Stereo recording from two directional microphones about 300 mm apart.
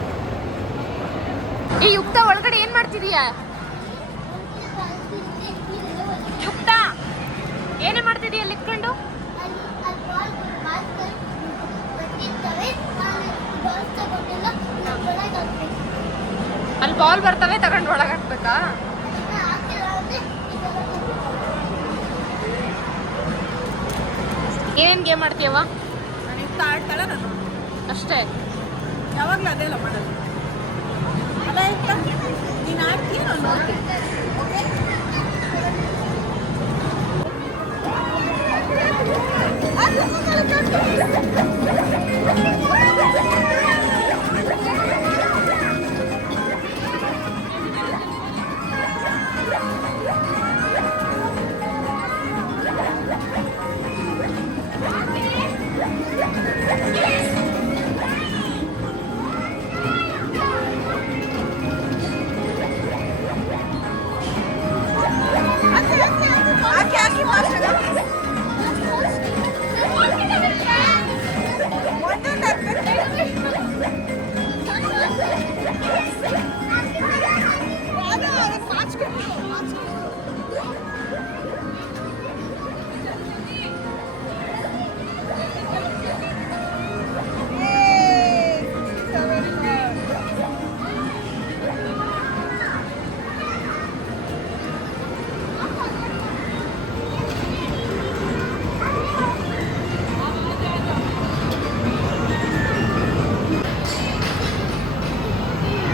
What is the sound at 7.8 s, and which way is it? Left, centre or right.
Speech, centre.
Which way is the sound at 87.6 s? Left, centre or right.
Right.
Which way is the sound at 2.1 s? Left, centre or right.
Centre.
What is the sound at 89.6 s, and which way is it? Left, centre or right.
Music, right.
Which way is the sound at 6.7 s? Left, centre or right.
Centre.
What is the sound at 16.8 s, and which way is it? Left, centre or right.
Speech, centre.